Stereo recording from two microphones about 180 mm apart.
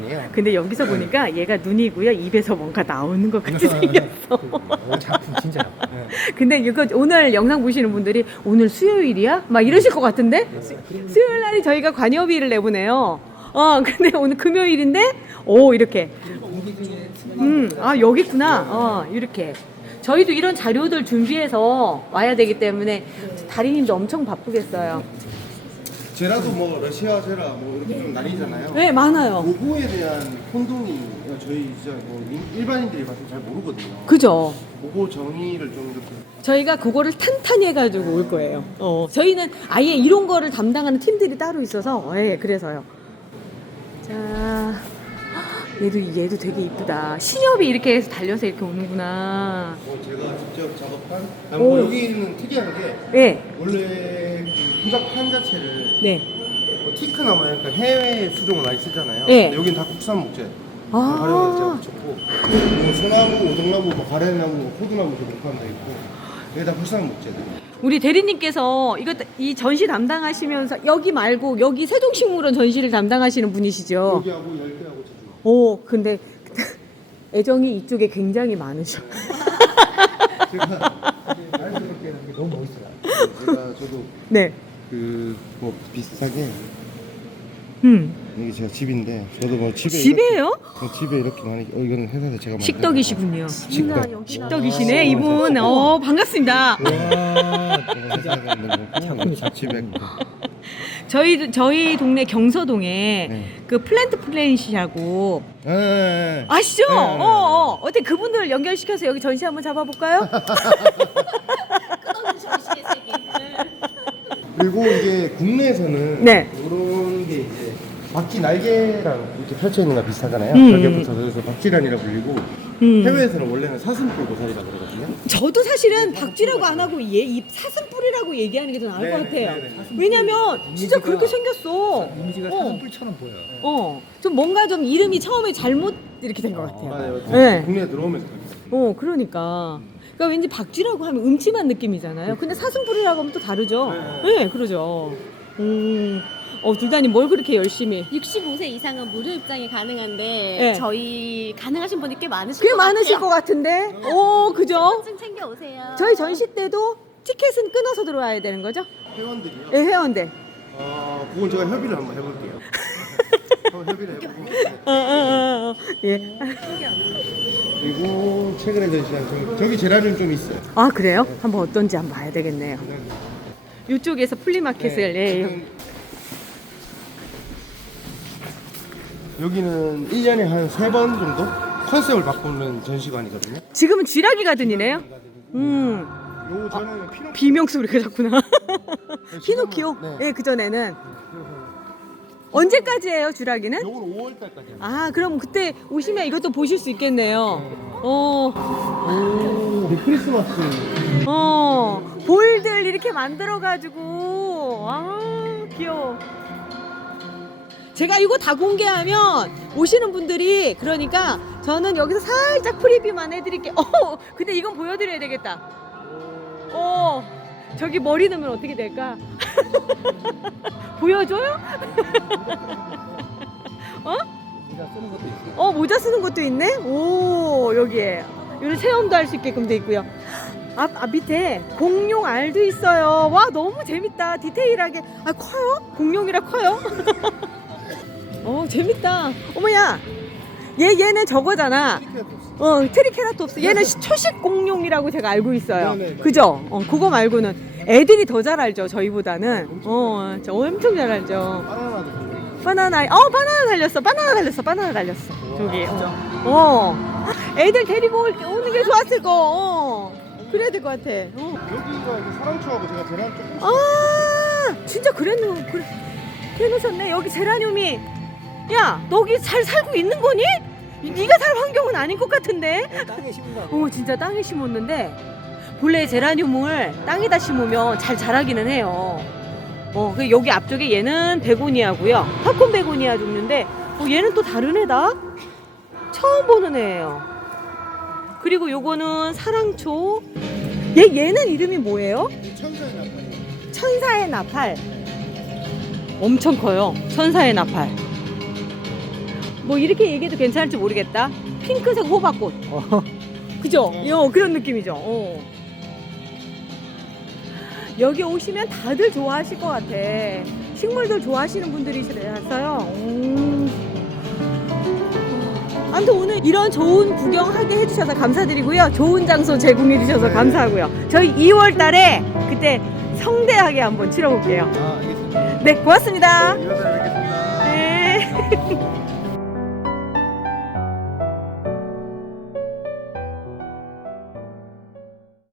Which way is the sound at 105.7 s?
70° left (ahead or behind).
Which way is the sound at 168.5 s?
65° left (ahead or behind).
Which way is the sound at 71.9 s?
30° left (ahead or behind).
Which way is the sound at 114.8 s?
5° left (ahead or behind).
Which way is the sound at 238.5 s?
30° left (ahead or behind).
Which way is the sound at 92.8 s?
5° left (ahead or behind).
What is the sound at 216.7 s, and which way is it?
Music, 5° left (ahead or behind).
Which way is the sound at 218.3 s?
5° right (ahead or behind).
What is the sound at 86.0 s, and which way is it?
Speech, 40° left (ahead or behind).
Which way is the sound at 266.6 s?
15° left (ahead or behind).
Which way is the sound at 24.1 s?
Centre (ahead or behind).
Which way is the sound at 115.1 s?
25° left (ahead or behind).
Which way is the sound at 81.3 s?
15° left (ahead or behind).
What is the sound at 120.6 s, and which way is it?
A woman's voice, 45° left (ahead or behind).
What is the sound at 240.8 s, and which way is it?
Speech, 15° left (ahead or behind).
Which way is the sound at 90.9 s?
50° left (ahead or behind).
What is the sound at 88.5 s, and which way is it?
Speech, 50° left (ahead or behind).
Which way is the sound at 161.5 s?
20° right (ahead or behind).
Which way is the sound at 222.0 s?
10° left (ahead or behind).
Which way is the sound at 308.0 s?
10° left (ahead or behind).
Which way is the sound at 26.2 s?
60° left (ahead or behind).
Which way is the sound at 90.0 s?
Centre (ahead or behind).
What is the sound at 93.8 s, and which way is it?
A woman's voice, 25° left (ahead or behind).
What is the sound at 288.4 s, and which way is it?
Speech, 5° left (ahead or behind).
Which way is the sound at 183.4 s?
15° left (ahead or behind).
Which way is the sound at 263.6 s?
20° left (ahead or behind).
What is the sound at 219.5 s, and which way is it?
Music, 15° left (ahead or behind).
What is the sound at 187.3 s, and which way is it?
Speech, 5° left (ahead or behind).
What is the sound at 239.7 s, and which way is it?
Music, 15° left (ahead or behind).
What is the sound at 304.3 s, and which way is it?
Speech, 10° left (ahead or behind).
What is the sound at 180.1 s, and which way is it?
Speech, 35° left (ahead or behind).